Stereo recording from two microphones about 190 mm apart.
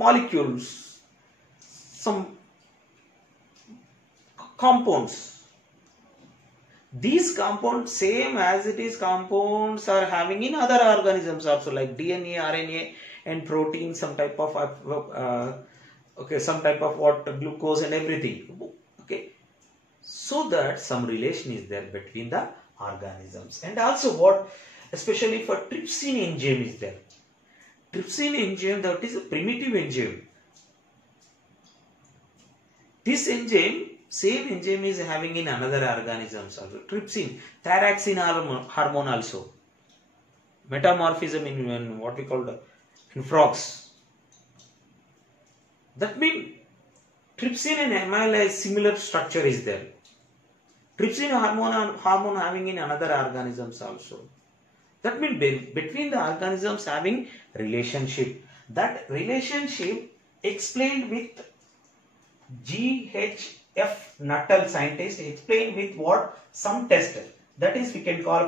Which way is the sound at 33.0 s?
15° left (ahead or behind).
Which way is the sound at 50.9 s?
15° left (ahead or behind).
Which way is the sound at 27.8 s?
15° left (ahead or behind).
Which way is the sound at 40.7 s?
Centre (ahead or behind).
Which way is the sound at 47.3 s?
10° left (ahead or behind).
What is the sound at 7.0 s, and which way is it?
Speech, 15° left (ahead or behind).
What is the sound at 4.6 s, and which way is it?
Speech, 15° left (ahead or behind).